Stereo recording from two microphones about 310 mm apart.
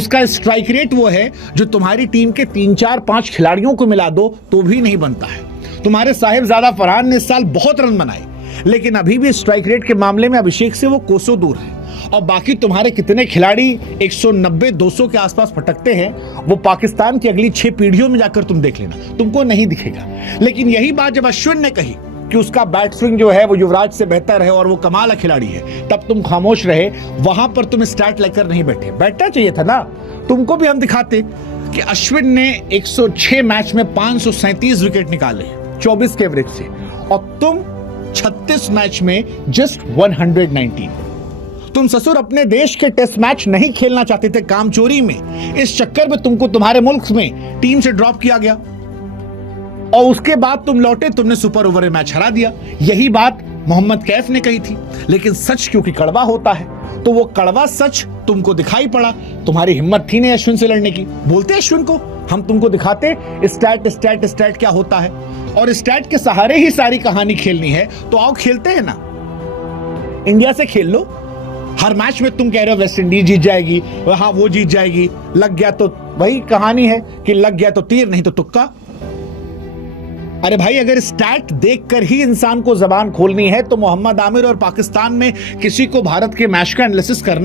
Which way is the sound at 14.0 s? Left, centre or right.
Left.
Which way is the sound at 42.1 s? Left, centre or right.
Left.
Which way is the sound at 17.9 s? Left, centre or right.
Right.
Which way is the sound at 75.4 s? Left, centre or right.
Left.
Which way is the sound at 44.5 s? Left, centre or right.
Right.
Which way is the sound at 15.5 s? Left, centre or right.
Left.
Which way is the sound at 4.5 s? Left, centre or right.
Right.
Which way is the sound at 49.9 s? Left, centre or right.
Centre.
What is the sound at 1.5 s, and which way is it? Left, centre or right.
Speech, left.